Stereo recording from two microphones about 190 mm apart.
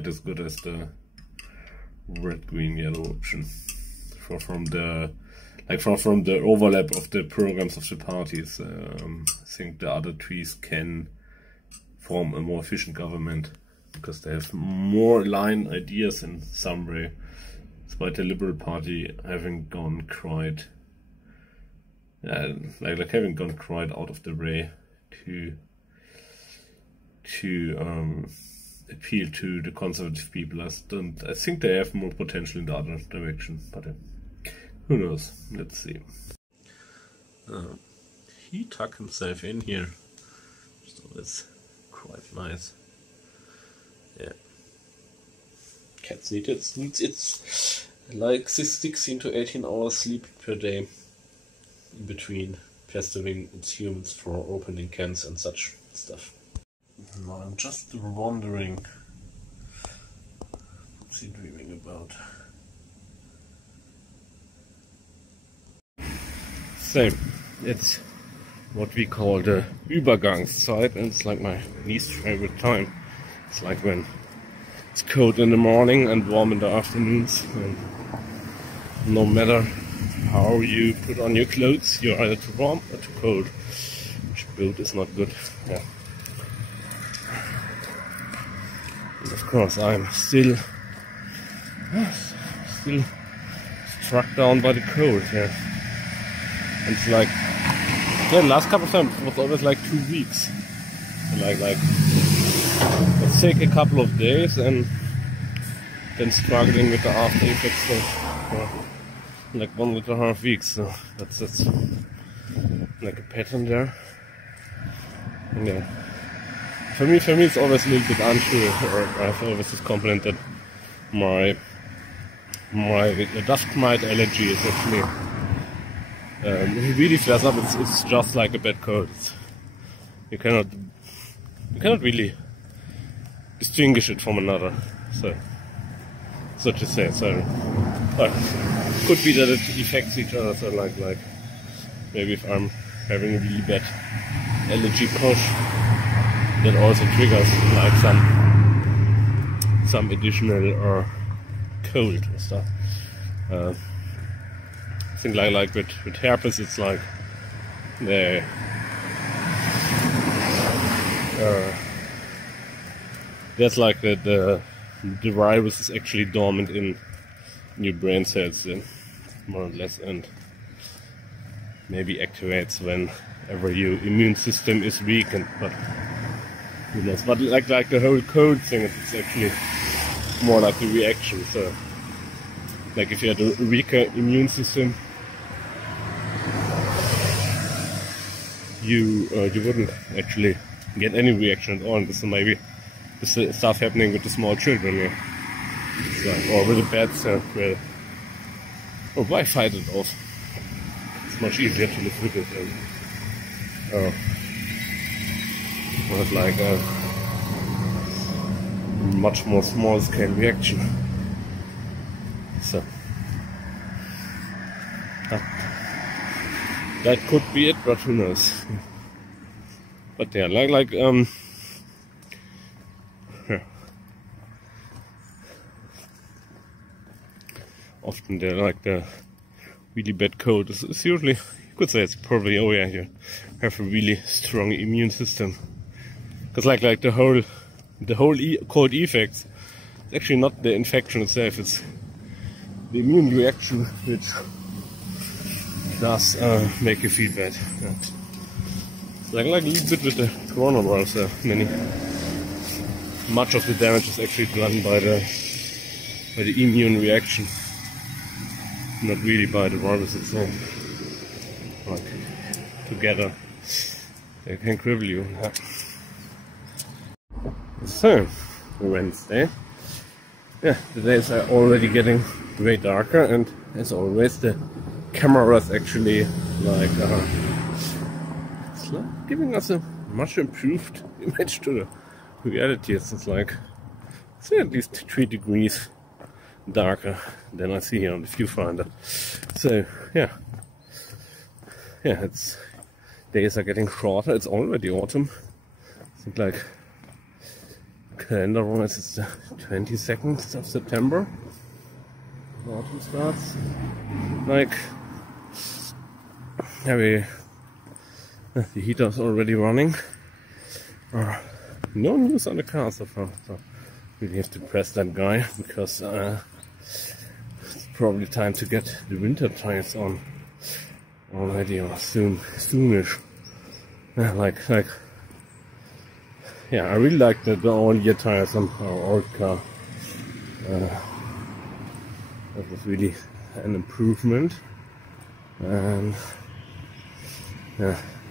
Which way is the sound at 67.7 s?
5° right (ahead or behind).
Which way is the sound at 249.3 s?
10° right (ahead or behind).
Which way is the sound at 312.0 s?
5° right (ahead or behind).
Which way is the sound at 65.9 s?
55° right (ahead or behind).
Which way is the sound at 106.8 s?
60° right (ahead or behind).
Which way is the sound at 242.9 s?
15° right (ahead or behind).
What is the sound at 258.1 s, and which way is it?
Vehicle, 60° right (ahead or behind).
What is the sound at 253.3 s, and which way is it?
Speech, 10° right (ahead or behind).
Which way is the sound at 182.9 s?
5° right (ahead or behind).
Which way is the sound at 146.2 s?
60° right (ahead or behind).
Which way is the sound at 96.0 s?
60° right (ahead or behind).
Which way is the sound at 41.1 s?
Centre (ahead or behind).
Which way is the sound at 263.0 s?
10° right (ahead or behind).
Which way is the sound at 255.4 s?
60° right (ahead or behind).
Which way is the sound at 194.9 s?
65° right (ahead or behind).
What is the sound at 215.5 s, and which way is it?
Vehicle, 55° right (ahead or behind).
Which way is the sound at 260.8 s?
60° right (ahead or behind).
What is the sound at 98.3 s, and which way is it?
Speech, centre (ahead or behind).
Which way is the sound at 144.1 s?
65° right (ahead or behind).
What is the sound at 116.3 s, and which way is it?
Vehicle, 55° right (ahead or behind).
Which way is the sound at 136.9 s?
5° right (ahead or behind).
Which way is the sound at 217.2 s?
5° right (ahead or behind).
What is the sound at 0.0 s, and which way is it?
Speech, 15° right (ahead or behind).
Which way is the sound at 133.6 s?
10° right (ahead or behind).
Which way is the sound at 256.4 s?
20° right (ahead or behind).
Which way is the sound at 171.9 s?
5° right (ahead or behind).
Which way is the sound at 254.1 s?
15° right (ahead or behind).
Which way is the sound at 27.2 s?
10° right (ahead or behind).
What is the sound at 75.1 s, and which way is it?
Speech, 5° right (ahead or behind).